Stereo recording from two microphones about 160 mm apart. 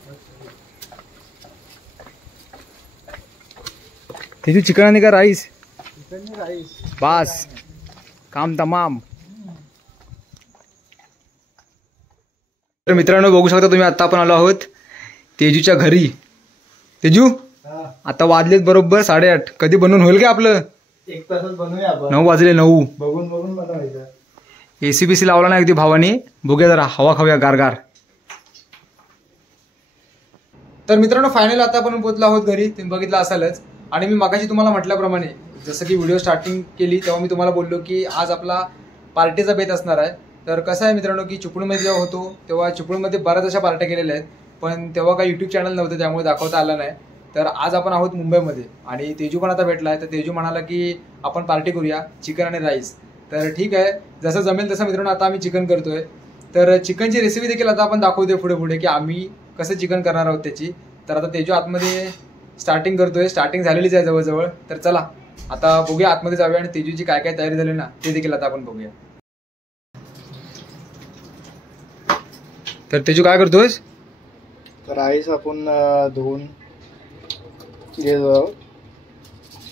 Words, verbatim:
Tezu chicken आणि का rice? Chicken rice बस, काम तमाम. तर मित्रांनो बघू शकता तुम्ही, आता आपण आलो आहोत तेजूच्या घरी. तेजू आता वाजलेत बरोबर साडेआठ. कधी बनवून होईल का आपलं? एक तासात बनवूया आपण. नऊ वाजले, नऊ. बघून बघून बनवायचं. एसी बीसी लावला ना अगदी भावाने. बघूया जरा हवा खाऊया गारगार. तर मित्रांनो फायनल आता आपण पोहोचलो आहोत घरी. तुम्ही बघितलं असालच. आणि मी मगाशी तुम्हाला म्हटल्याप्रमाणे जसं की व्हिडिओ स्टार्टिंग केली तेव्हा मी तुम्हाला बोललो की आज आपला पार्टीचा बेत असणार आहे. तर कसं आहे मित्रांनो की चिपळूणमध्ये जेव्हा होतो तेव्हा चिपळूणमध्ये बऱ्याच अशा पार्ट्या केलेल्या आहेत, पण तेव्हा काही यूट्यूब चॅनल नव्हतं त्यामुळे दाखवता आलं नाही. तर आज आपण आहोत मुंबईमध्ये आणि तेजू पण आता भेटला आहे. तर तेजू म्हणाला की आपण पार्टी करूया चिकन आणि राईस. तर ठीक आहे, जसं जमेल तसं मित्रांनो आता आम्ही चिकन करतोय. तर चिकनची रेसिपी देखील आता आपण दाखवतोय पुढे पुढे की आम्ही कसं चिकन करणार आहोत त्याची. तर आता तेजू आतमध्ये स्टार्टिंग करतोय. स्टार्टिंग झालेलीच आहे जवळजवळ. तर चला आता बघूया, आतमध्ये जाऊया आणि तेजूची काय काय तयारी झाली ना ते देखील आता आपण बघूया. तर तेजू काय करतोयस? राईस आपण धुवून घेतो.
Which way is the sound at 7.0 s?
5° left (ahead or behind).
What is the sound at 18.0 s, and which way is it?
A man's voice, 20° left (ahead or behind).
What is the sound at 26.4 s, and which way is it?
Speech, 30° left (ahead or behind).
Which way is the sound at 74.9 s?
50° left (ahead or behind).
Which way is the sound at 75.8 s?
30° left (ahead or behind).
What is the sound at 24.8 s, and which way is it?
Speech, 10° left (ahead or behind).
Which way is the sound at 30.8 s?
5° right (ahead or behind).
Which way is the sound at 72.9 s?
10° left (ahead or behind).